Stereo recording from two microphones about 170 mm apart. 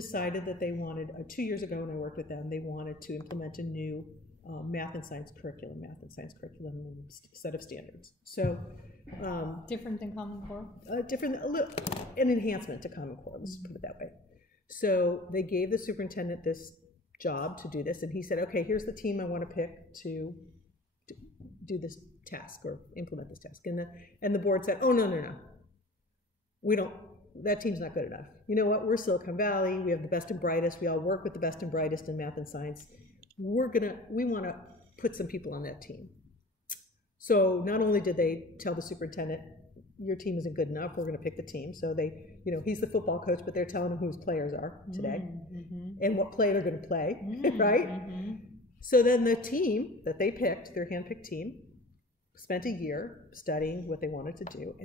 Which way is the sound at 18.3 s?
55° left (ahead or behind).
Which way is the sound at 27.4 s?
55° left (ahead or behind).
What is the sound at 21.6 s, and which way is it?
Speech, 55° left (ahead or behind).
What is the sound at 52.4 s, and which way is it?
Speech, 55° left (ahead or behind).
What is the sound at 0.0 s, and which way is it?
Speech, 60° left (ahead or behind).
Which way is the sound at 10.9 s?
55° left (ahead or behind).